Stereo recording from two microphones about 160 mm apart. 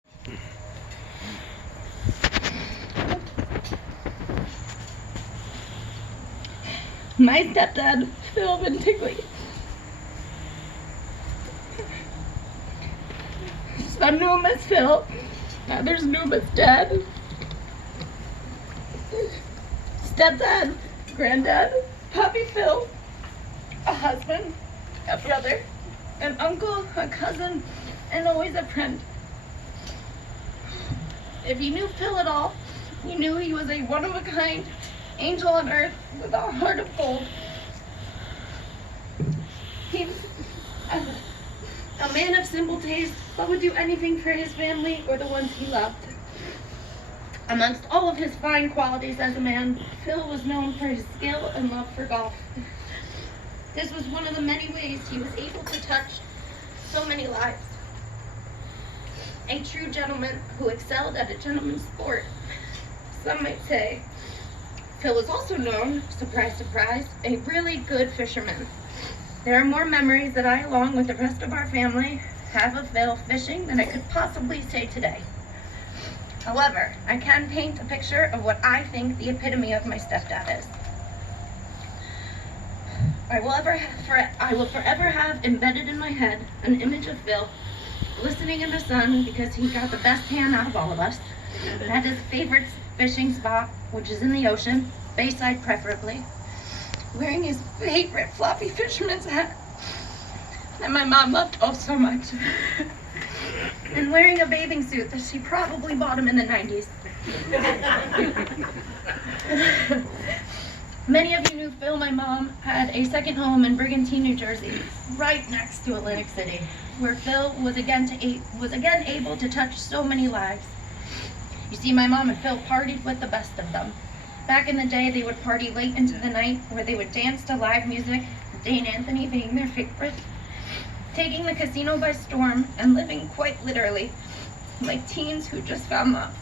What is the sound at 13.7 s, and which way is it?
A woman's voice, 35° left (ahead or behind).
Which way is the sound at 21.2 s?
20° left (ahead or behind).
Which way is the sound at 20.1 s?
30° left (ahead or behind).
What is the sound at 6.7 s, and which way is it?
A woman's voice, 40° left (ahead or behind).